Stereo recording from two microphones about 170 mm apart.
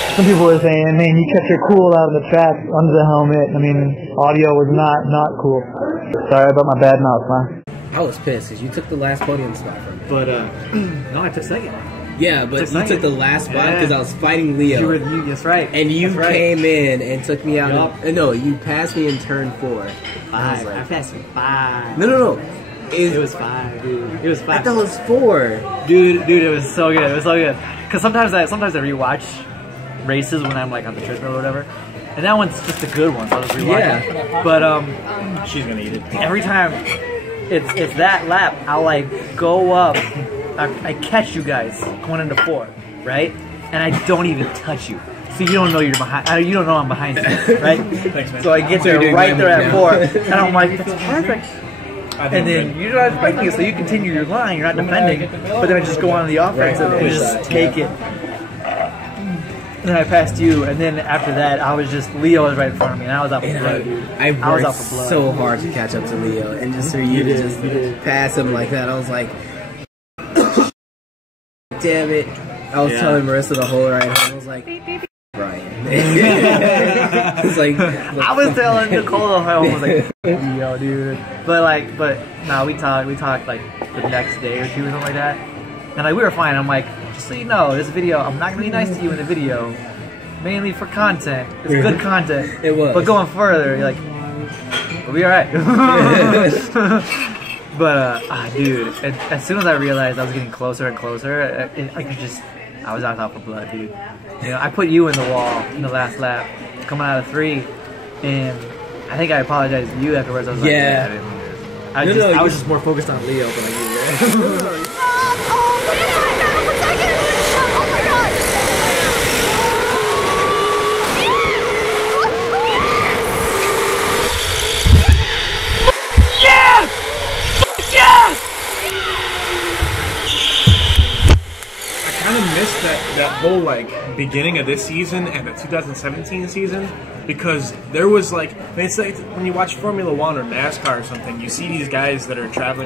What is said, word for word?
Some people were saying, man, you kept your cool out of the track under the helmet. I mean, audio was not, not cool. Sorry about my bad mouth, man. I was pissed because you took the last podium spot from me. But, uh, no, I took second. Yeah, but took you took the last spot because yeah. I was fighting Leo. You were, you, that's right. And you right. came in and took me out. Yep. In, no, you passed me in turn four. Five. I, was like, I passed you five. No, no, no. It, it was five, dude. It was five. I thought it was four. Dude, dude, it was so good. It was so good. Because sometimes I, sometimes I rewatch races when I'm like on the treadmill or whatever. And that one's just a good one, so I was rewatching. Yeah. But, um, she's gonna eat it. Every time it's, it's that lap, I'll like go up. I, I catch you guys going into four, right? And I don't even touch you, so you don't know you're behind. Uh, you don't know I'm behind you, right? Thanks, man. So I get there right there at four, and I'm like, that's perfect. And then you're not expecting it, so you continue your line. You're not defending, but then I just go on the offensive and just take it. And then I passed you, and then after that, I was just Leo was right in front of me, and I was out for blood, dude. I, I worked I so hard to catch up to Leo, and just for you, you to did, just you pass him like that, I was like. Damn it. I was yeah. telling Marissa the whole ride home. I was like, Brian. It's like, like I was telling Nicole the whole I was like, yo, dude. But like, but no, we talked, we talked like the next day or two or something like that. And like, we were fine. I'm like, just so you know, this video, I'm not gonna be nice to you in the video. Mainly for content. It's good content. It was. But going further, you're like, we'll be alright. But, uh, ah, dude, and as soon as I realized I was getting closer and closer, it, I could just, I was out for blood, dude. You know, I put you in the wall in the last lap, coming out of three, and I think I apologized to you afterwards. I was like, yeah, I didn't mean this. I, no, just, no, I was just more focused on Leo than I knew. That, that whole like beginning of this season and the two thousand seventeen season, because there was like, I mean, it's like when you watch Formula One or NASCAR or something, you see these guys that are traveling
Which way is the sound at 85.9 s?
10° right (ahead or behind).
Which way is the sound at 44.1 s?
5° left (ahead or behind).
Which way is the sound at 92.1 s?
5° right (ahead or behind).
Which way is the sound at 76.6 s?
55° left (ahead or behind).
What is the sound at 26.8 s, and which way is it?
Speech, 5° left (ahead or behind).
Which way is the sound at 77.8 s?
5° right (ahead or behind).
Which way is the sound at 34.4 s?
5° left (ahead or behind).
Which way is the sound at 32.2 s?
5° left (ahead or behind).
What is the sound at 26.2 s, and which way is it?
Speech, 15° left (ahead or behind).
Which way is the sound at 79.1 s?
15° right (ahead or behind).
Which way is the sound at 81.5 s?
15° right (ahead or behind).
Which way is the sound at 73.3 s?
15° right (ahead or behind).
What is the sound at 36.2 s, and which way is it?
Speech, 10° left (ahead or behind).